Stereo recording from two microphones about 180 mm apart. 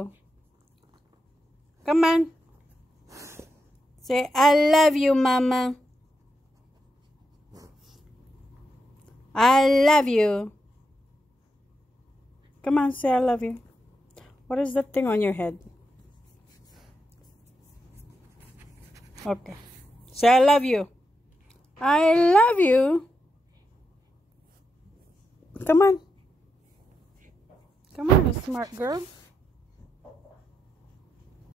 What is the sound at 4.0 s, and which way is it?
Speech, centre (ahead or behind).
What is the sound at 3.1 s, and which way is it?
Snort, 15° right (ahead or behind).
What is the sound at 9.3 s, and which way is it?
Speech, 5° left (ahead or behind).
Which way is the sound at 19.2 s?
Centre (ahead or behind).